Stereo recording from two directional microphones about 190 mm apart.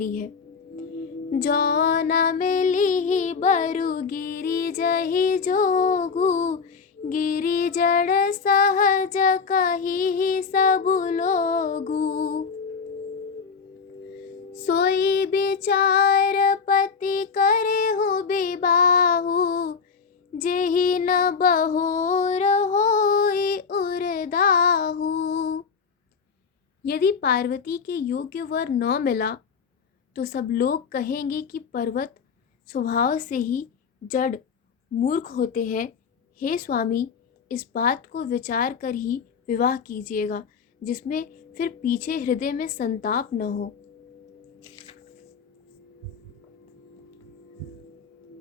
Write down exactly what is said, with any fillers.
है। जौना में लिही बरु गिरी जही जोगु, गिरी जड़ सहज कही सबु लोगु। सोई विचार पति करे हूँ विबाहु, जेहि न बहोर होई उरदाहु। यदि पार्वती के योग्य वर न मिला तो सब लोग कहेंगे कि पर्वत स्वभाव से ही जड़ मूर्ख होते हैं। हे स्वामी, इस बात को विचार कर ही विवाह कीजिएगा, जिसमें फिर पीछे हृदय में संताप न हो।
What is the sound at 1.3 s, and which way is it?
Music, 50° left (ahead or behind).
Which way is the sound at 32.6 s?
50° left (ahead or behind).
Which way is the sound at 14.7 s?
55° left (ahead or behind).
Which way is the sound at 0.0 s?
45° left (ahead or behind).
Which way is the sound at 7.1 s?
50° left (ahead or behind).